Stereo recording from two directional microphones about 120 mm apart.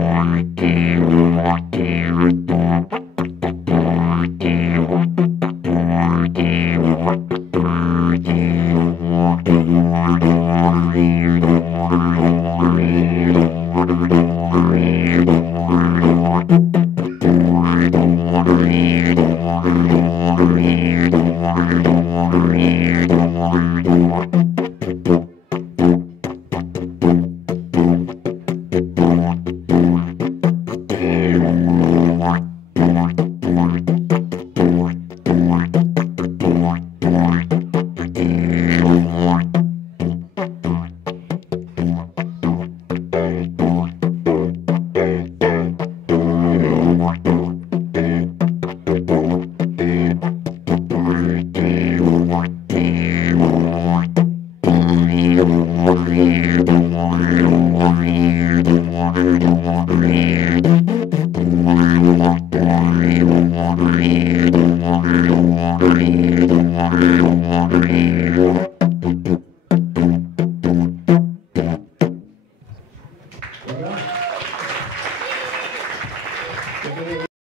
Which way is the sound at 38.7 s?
25° left (ahead or behind).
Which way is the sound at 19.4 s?
25° left (ahead or behind).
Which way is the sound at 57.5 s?
25° left (ahead or behind).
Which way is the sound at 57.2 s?
50° left (ahead or behind).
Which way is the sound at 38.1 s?
30° left (ahead or behind).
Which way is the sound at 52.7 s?
25° left (ahead or behind).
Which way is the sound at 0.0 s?
10° left (ahead or behind).